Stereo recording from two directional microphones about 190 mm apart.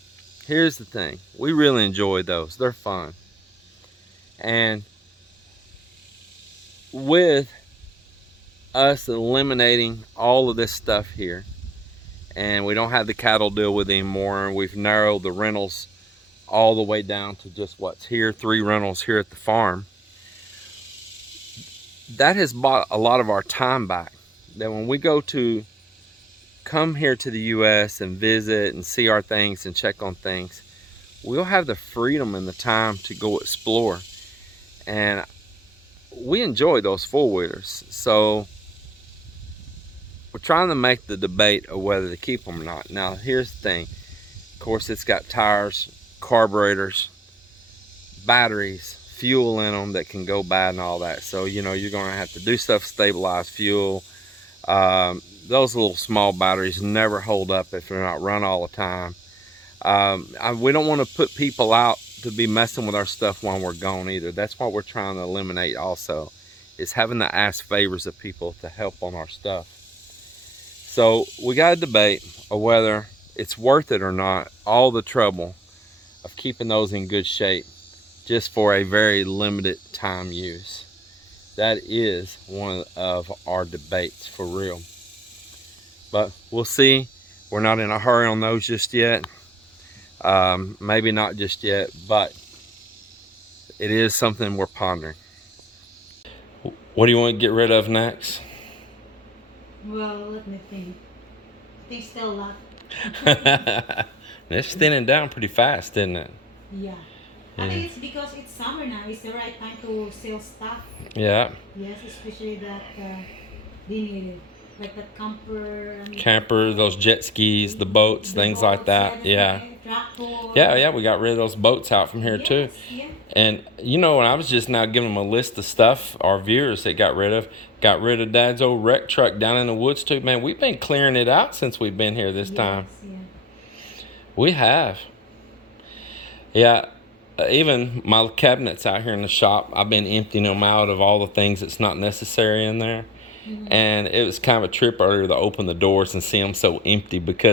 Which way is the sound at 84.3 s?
25° left (ahead or behind).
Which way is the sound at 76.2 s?
20° left (ahead or behind).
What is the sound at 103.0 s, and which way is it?
Speech, 25° left (ahead or behind).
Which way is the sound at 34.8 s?
15° left (ahead or behind).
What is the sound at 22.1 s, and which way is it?
Speech, 15° left (ahead or behind).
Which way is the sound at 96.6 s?
35° left (ahead or behind).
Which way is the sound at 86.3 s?
20° left (ahead or behind).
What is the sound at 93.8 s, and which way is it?
Speech, 10° left (ahead or behind).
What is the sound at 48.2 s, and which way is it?
Speech, 15° left (ahead or behind).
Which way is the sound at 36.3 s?
20° left (ahead or behind).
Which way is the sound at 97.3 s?
35° left (ahead or behind).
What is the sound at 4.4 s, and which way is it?
Speech, 20° left (ahead or behind).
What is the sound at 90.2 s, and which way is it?
Speech, 15° left (ahead or behind).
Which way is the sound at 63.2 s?
15° left (ahead or behind).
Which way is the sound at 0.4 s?
20° left (ahead or behind).